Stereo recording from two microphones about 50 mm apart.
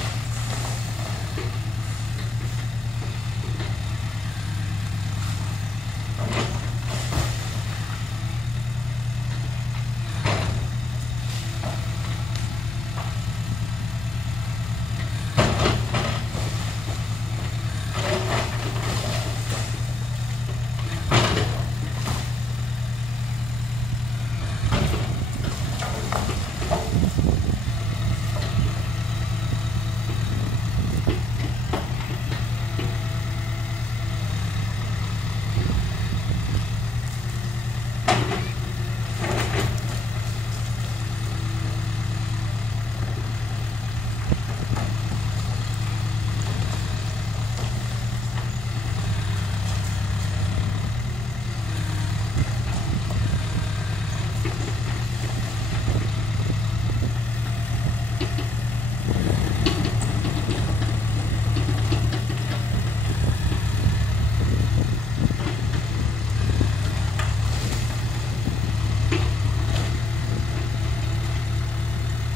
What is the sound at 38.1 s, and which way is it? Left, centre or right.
Vehicle, centre.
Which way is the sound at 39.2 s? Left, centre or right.
Centre.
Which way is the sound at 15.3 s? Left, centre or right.
Centre.